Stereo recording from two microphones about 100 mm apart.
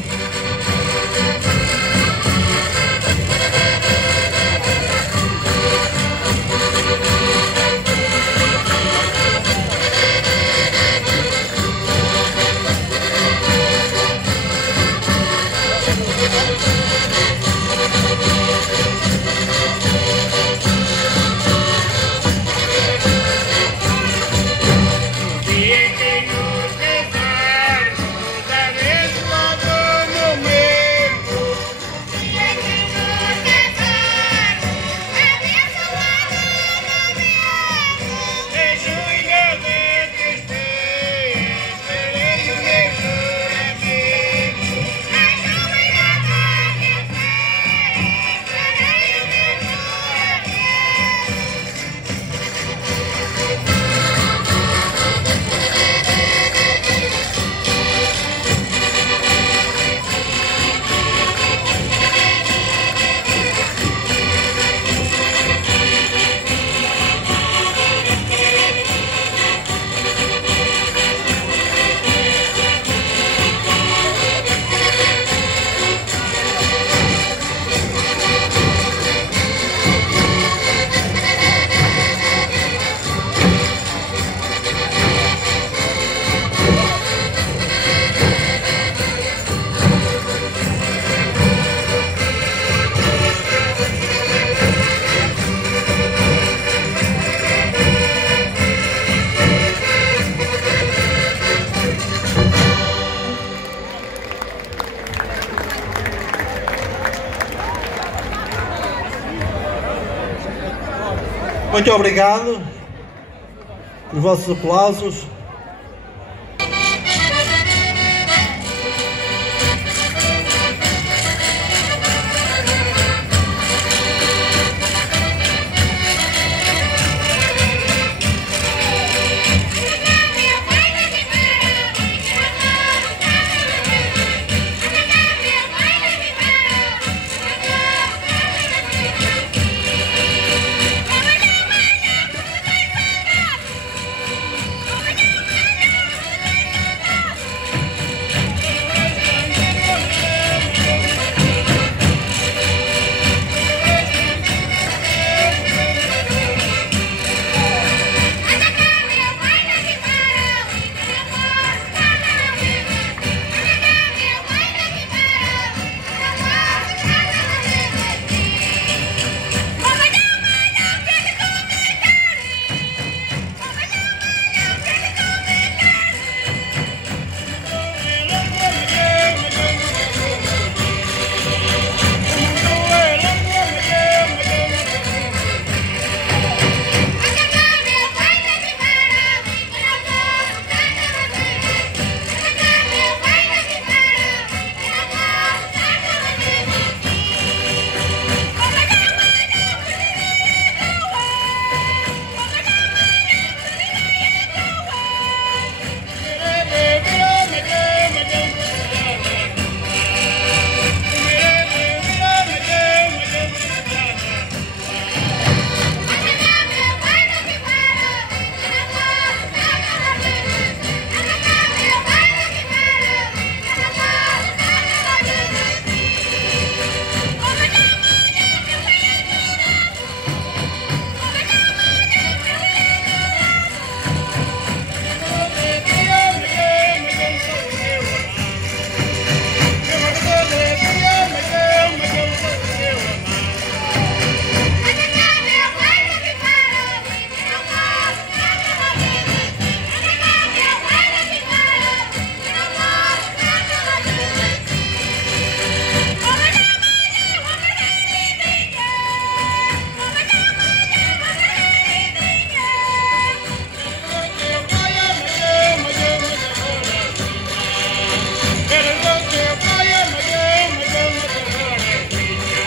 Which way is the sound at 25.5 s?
45° left (ahead or behind).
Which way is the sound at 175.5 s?
45° left (ahead or behind).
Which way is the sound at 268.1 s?
65° left (ahead or behind).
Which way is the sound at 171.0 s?
50° left (ahead or behind).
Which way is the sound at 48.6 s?
45° left (ahead or behind).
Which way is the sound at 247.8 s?
55° left (ahead or behind).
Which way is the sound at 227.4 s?
50° left (ahead or behind).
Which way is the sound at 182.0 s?
90° left.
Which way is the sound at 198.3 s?
65° left (ahead or behind).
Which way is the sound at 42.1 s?
45° left (ahead or behind).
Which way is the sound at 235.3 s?
55° left (ahead or behind).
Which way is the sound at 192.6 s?
45° left (ahead or behind).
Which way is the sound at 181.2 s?
85° left.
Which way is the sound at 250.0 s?
70° left (ahead or behind).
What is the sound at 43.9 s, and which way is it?
Music, 45° left (ahead or behind).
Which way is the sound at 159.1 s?
45° left (ahead or behind).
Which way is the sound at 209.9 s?
60° left (ahead or behind).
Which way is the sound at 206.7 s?
60° left (ahead or behind).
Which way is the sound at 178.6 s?
75° left (ahead or behind).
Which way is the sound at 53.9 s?
50° left (ahead or behind).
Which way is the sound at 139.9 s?
50° left (ahead or behind).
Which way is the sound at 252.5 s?
50° left (ahead or behind).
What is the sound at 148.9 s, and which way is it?
Music, 60° left (ahead or behind).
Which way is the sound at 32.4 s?
40° left (ahead or behind).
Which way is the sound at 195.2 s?
50° left (ahead or behind).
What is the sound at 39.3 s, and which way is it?
Vehicle, 45° left (ahead or behind).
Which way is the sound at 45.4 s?
50° left (ahead or behind).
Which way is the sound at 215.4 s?
50° left (ahead or behind).